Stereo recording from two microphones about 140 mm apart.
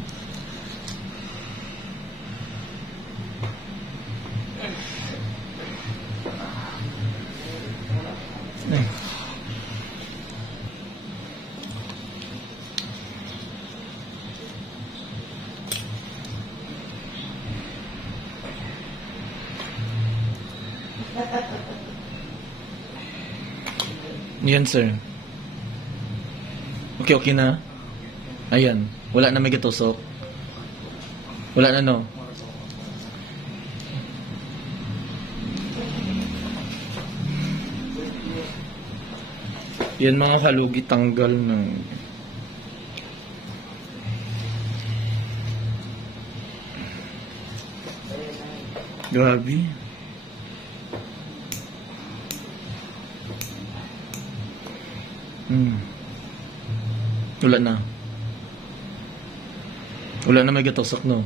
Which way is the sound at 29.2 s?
90° right.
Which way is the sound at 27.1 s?
90° right.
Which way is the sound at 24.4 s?
80° right.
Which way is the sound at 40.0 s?
65° right (ahead or behind).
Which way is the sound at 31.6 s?
90° right.